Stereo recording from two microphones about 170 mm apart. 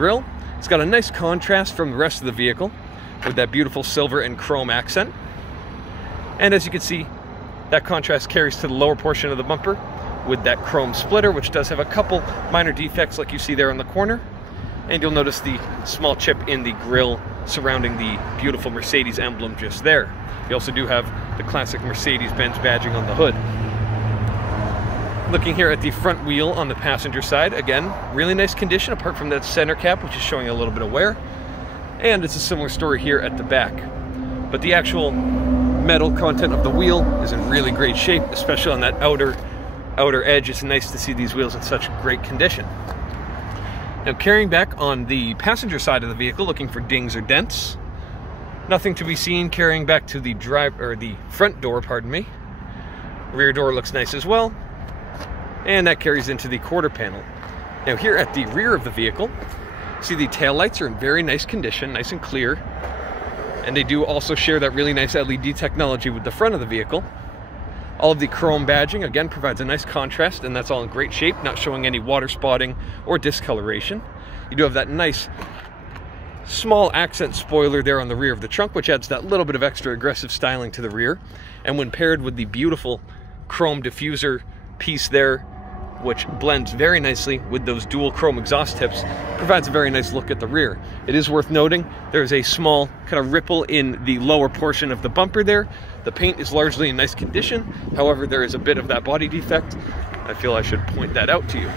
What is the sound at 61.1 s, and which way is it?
Speech, 10° left (ahead or behind).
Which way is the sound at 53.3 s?
15° left (ahead or behind).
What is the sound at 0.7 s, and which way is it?
Speech, 15° left (ahead or behind).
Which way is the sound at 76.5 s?
10° left (ahead or behind).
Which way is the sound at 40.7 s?
15° left (ahead or behind).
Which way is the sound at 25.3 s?
10° left (ahead or behind).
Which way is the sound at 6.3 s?
15° left (ahead or behind).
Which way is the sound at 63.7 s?
Centre (ahead or behind).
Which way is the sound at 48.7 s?
15° left (ahead or behind).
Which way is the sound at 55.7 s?
15° left (ahead or behind).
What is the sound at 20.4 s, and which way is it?
Speech, 10° left (ahead or behind).